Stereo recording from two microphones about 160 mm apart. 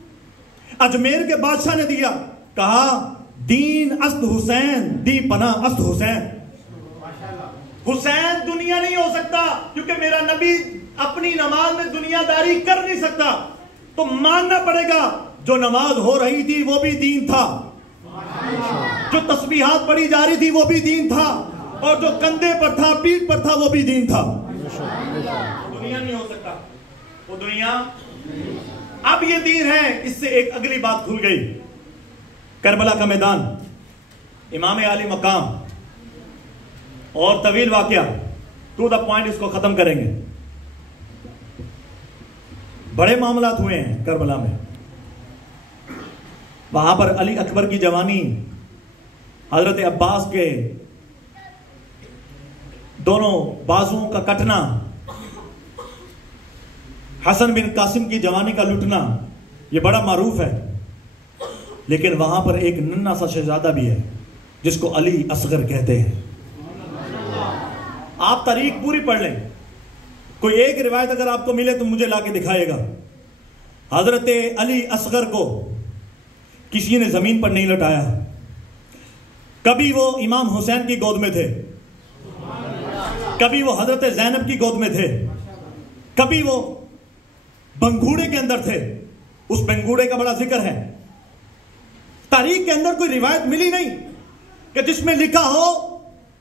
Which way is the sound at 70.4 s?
40° right (ahead or behind).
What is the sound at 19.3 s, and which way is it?
A man's voice, 35° right (ahead or behind).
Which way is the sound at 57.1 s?
40° right (ahead or behind).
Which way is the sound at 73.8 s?
40° right (ahead or behind).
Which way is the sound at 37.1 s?
35° right (ahead or behind).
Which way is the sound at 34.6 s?
35° right (ahead or behind).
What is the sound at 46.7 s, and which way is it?
A man's voice, 40° right (ahead or behind).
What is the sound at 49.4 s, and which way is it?
A man's voice, 40° right (ahead or behind).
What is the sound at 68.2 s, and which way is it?
A man's voice, 40° right (ahead or behind).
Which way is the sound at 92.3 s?
40° right (ahead or behind).